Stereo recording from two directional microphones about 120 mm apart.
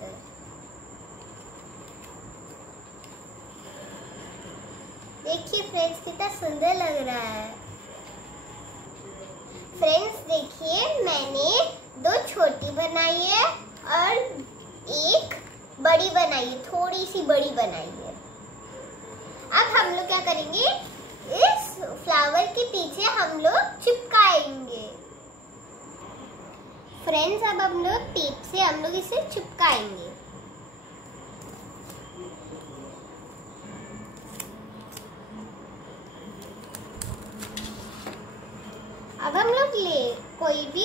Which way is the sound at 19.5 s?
25° right (ahead or behind).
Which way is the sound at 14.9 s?
25° right (ahead or behind).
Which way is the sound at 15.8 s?
25° right (ahead or behind).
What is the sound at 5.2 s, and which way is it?
A child's voice, 30° right (ahead or behind).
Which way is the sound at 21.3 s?
20° right (ahead or behind).